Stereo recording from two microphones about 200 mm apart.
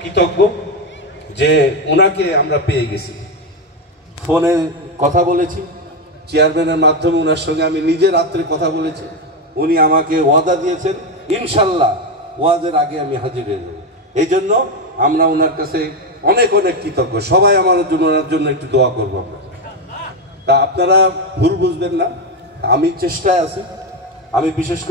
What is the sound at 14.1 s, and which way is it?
A man's voice, 40° right (ahead or behind).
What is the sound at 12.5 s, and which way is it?
A man's voice, 25° right (ahead or behind).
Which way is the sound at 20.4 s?
55° right (ahead or behind).